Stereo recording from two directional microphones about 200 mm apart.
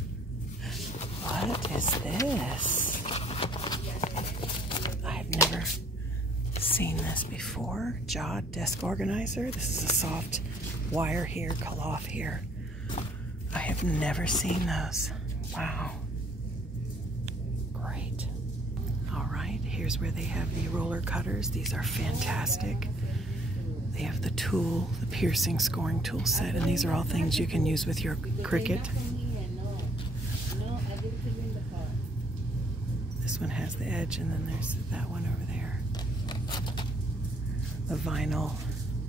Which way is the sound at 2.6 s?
40° left (ahead or behind).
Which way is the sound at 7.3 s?
Centre (ahead or behind).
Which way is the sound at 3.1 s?
30° left (ahead or behind).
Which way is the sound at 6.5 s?
25° left (ahead or behind).